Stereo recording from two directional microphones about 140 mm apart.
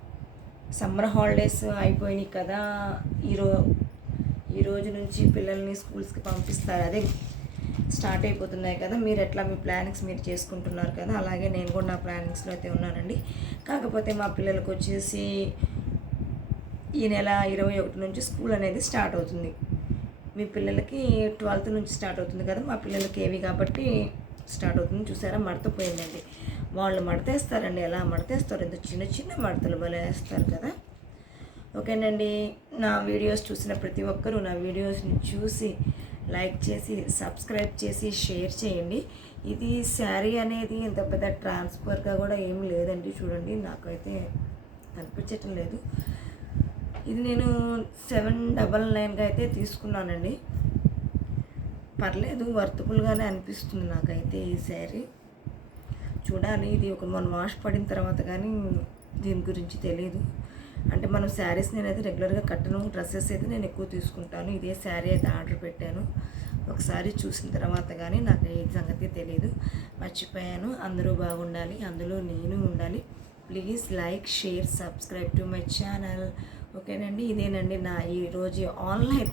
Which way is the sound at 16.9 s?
Centre (ahead or behind).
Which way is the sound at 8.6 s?
25° left (ahead or behind).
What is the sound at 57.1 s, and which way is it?
A woman's voice, 10° left (ahead or behind).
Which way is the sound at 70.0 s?
Centre (ahead or behind).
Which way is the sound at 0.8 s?
5° left (ahead or behind).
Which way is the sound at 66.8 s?
5° left (ahead or behind).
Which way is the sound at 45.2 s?
20° left (ahead or behind).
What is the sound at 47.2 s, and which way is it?
A woman's voice, 15° left (ahead or behind).